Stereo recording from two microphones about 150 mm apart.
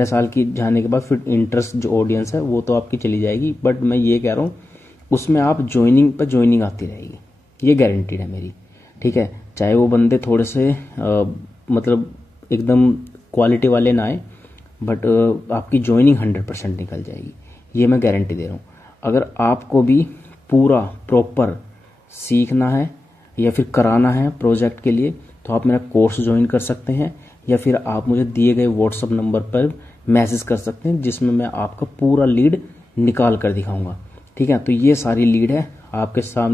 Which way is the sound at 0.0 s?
15° left (ahead or behind).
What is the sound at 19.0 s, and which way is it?
Speech, 15° left (ahead or behind).